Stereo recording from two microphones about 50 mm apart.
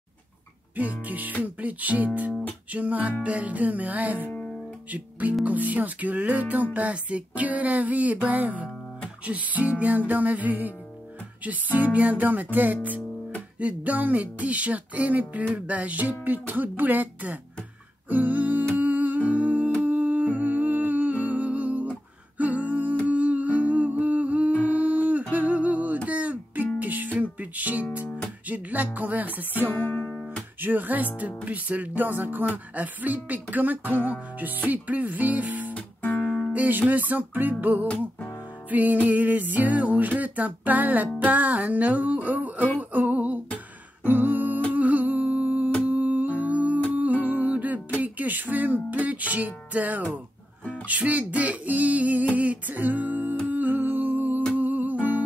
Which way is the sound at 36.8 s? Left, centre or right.
Right.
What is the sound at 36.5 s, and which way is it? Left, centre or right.
Music, right.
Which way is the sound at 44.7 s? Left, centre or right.
Right.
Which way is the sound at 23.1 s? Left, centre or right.
Right.